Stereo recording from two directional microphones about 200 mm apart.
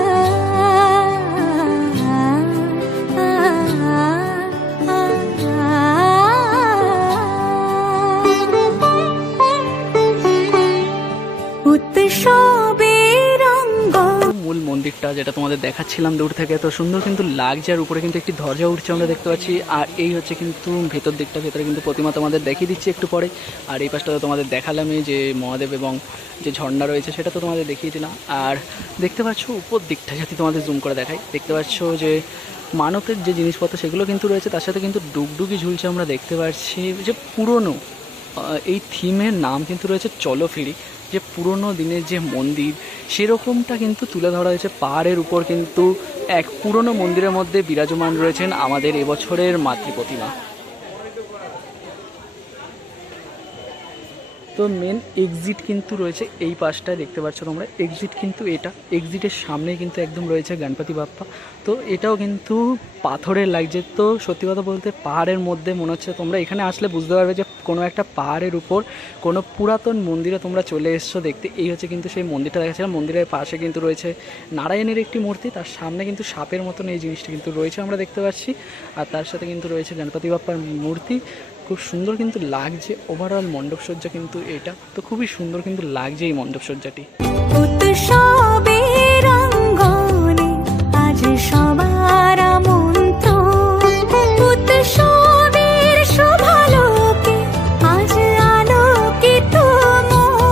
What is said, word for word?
মূল মন্দিরটা যেটা তোমাদের দেখাচ্ছিলাম দূর থেকে এত সুন্দর কিন্তু লাগছে, আর উপরে কিন্তু একটি ধ্বজা উঠছে আমরা দেখতে পাচ্ছি। আর এই হচ্ছে কিন্তু ভেতর দিকটা, ভেতরে কিন্তু প্রতিমা তোমাদের দেখিয়ে দিচ্ছি একটু পরে। আর এই পাশটা তো তোমাদের দেখালামই যে মহাদেব এবং যে ঝর্ণা রয়েছে সেটা তো তোমাদের দেখিয়ে দিলাম। আর দেখতে পাচ্ছ উপর দিকটা যদি তোমাদের জুম করে দেখাই, দেখতে পাচ্ছ যে মানতের যে জিনিসপত্র সেগুলো কিন্তু রয়েছে, তার সাথে কিন্তু ডুগডুগি ঝুলছে আমরা দেখতে পাচ্ছি। যে পুরনো এই থিমের নাম কিন্তু রয়েছে চলো ফিরি, যে পুরনো দিনের যে মন্দির সেরকমটা কিন্তু তুলে ধরা হয়েছে। পাহাড়ের উপর কিন্তু এক পুরনো মন্দিরের মধ্যে বিরাজমান রয়েছেন আমাদের এবছরের মাতৃ প্রতিমা। তো মেন এক্সিট কিন্তু রয়েছে এই পাশটায়, দেখতে পাচ্ছ তোমরা এক্সিট কিন্তু এটা, এক্সিটের সামনে কিন্তু একদম রয়েছে গণপতি বাপ্পা। তো এটাও কিন্তু পাথরের লাগছে। তো সত্যি কথা বলতে পাহাড়ের মধ্যে মনে হচ্ছে, তোমরা এখানে আসলে বুঝতে পারবে যে কোনো একটা পাহাড়ের উপর কোনো পুরাতন মন্দিরে তোমরা চলে এসছো দেখতে। এই হচ্ছে কিন্তু সেই মন্দিরটা দেখাচ্ছিলাম। মন্দিরের পাশে কিন্তু রয়েছে নারায়ণের একটি মূর্তি, তার সামনে কিন্তু সাপের মতন এই জিনিসটা কিন্তু রয়েছে আমরা দেখতে পাচ্ছি। আর তার সাথে কিন্তু রয়েছে গণপতি বাপ্পার মূর্তি। খুব সুন্দর কিন্তু লাগছে ওভারঅল মণ্ডপসজ্জা কিন্তু এটা। তো খুবই সুন্দর কিন্তু লাগছে এই মণ্ডপসজ্জাটি।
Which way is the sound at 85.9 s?
Centre (ahead or behind).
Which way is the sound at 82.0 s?
5° left (ahead or behind).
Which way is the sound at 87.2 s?
Centre (ahead or behind).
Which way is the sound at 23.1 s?
10° left (ahead or behind).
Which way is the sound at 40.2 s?
5° left (ahead or behind).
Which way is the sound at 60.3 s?
Centre (ahead or behind).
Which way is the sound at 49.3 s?
5° left (ahead or behind).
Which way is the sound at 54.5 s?
20° right (ahead or behind).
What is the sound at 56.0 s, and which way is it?
Speech, 5° right (ahead or behind).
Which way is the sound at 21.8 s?
5° left (ahead or behind).